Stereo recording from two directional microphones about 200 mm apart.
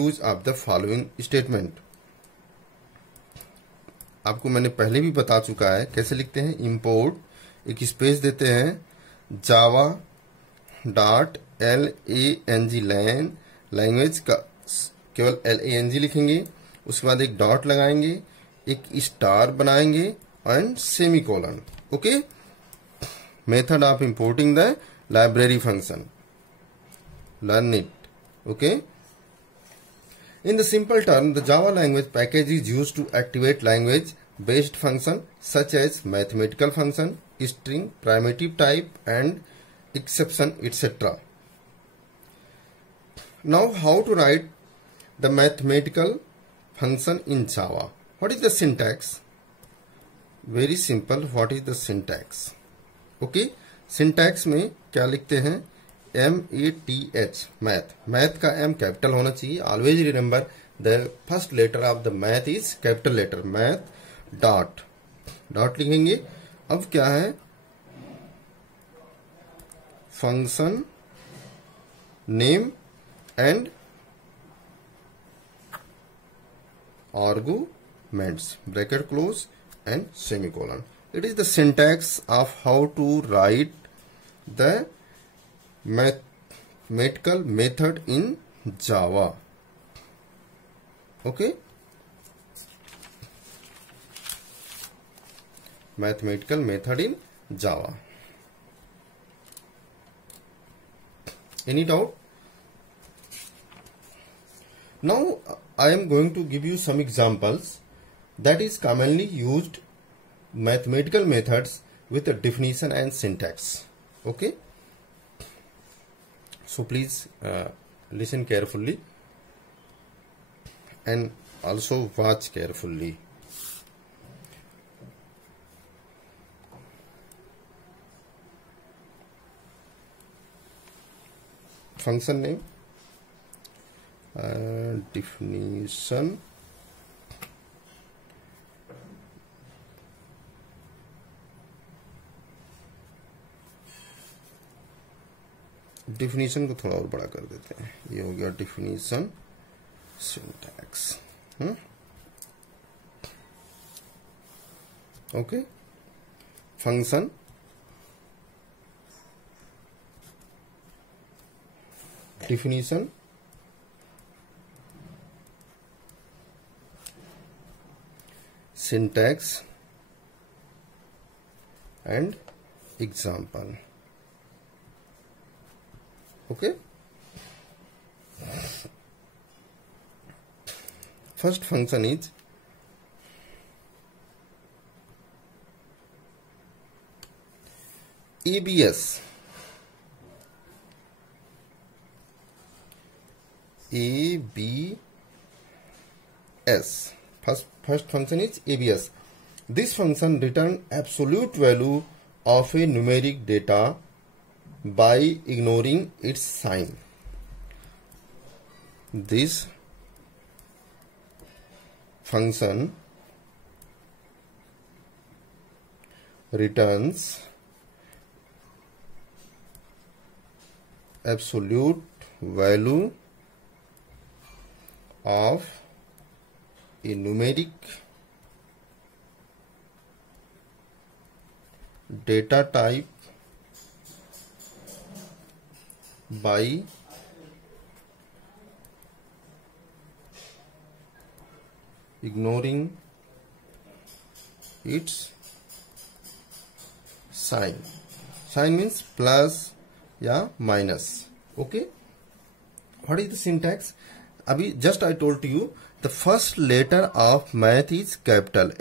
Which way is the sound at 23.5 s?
60° right (ahead or behind).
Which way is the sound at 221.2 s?
45° right (ahead or behind).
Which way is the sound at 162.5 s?
45° right (ahead or behind).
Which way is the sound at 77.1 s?
50° right (ahead or behind).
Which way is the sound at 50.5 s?
55° right (ahead or behind).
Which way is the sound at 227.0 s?
45° right (ahead or behind).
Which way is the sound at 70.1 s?
55° right (ahead or behind).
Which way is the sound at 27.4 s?
55° right (ahead or behind).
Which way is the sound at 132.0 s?
50° right (ahead or behind).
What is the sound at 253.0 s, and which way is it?
Speech, 45° right (ahead or behind).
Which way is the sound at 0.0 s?
50° right (ahead or behind).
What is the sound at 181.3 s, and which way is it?
Speech, 50° right (ahead or behind).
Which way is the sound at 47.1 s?
55° right (ahead or behind).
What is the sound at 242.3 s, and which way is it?
Speech, 40° right (ahead or behind).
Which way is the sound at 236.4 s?
50° right (ahead or behind).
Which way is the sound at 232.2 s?
50° right (ahead or behind).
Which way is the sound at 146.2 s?
55° right (ahead or behind).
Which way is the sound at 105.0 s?
50° right (ahead or behind).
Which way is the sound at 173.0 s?
55° right (ahead or behind).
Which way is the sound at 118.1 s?
50° right (ahead or behind).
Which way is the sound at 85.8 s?
55° right (ahead or behind).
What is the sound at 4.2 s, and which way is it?
Speech, 55° right (ahead or behind).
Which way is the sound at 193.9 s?
50° right (ahead or behind).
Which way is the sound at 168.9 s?
55° right (ahead or behind).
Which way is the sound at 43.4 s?
55° right (ahead or behind).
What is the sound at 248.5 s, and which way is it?
Speech, 50° right (ahead or behind).